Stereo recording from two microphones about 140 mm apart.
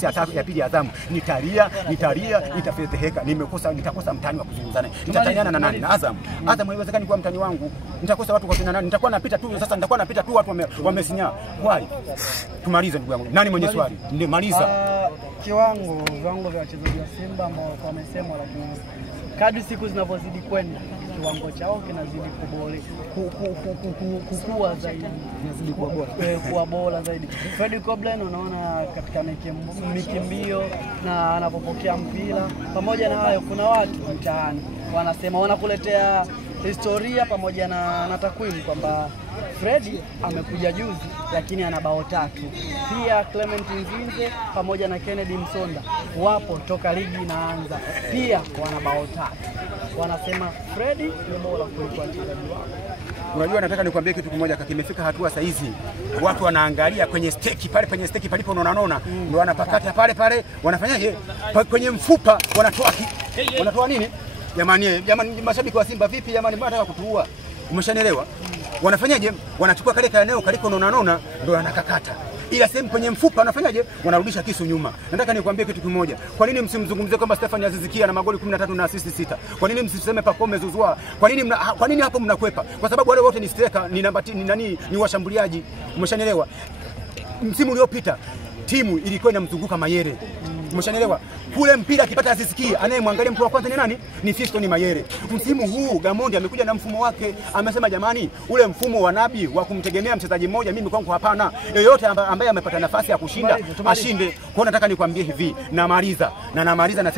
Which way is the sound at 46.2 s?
70° right (ahead or behind).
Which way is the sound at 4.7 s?
30° right (ahead or behind).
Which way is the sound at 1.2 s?
25° right (ahead or behind).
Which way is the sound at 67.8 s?
30° right (ahead or behind).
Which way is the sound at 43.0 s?
80° right.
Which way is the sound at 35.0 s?
90° right.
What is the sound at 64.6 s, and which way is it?
A man's voice, 30° right (ahead or behind).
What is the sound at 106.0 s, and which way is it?
Speech, 35° right (ahead or behind).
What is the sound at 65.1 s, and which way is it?
A man's voice, 40° right (ahead or behind).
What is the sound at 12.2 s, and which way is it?
A man's voice, 15° right (ahead or behind).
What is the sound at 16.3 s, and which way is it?
Speech, 65° right (ahead or behind).